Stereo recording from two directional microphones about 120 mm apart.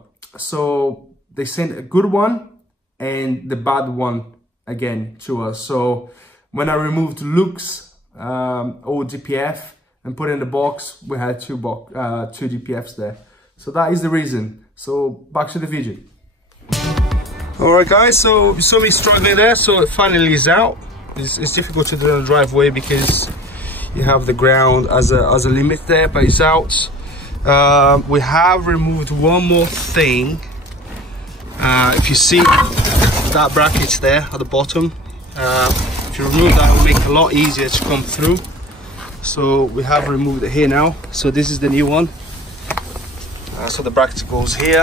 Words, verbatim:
so they sent a good one and the bad one again to us. So when I removed Luke's um, old D P F and put it in the box, we had two, bo uh, two D P Fs there. So that is the reason. So back to the video. Alright guys, so you saw me struggling there, so it finally is out. It's, it's difficult to do on the driveway because you have the ground as a, as a limit there, but it's out. Uh, we have removed one more thing. Uh, if you see that brackets there at the bottom, uh, if you remove that, it will make it a lot easier to come through. So we have removed it here now. So this is the new one. Uh, so the bracket goes here.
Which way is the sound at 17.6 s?
30° left (ahead or behind).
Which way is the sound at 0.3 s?
15° left (ahead or behind).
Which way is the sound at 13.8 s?
15° left (ahead or behind).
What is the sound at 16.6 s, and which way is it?
Music, centre (ahead or behind).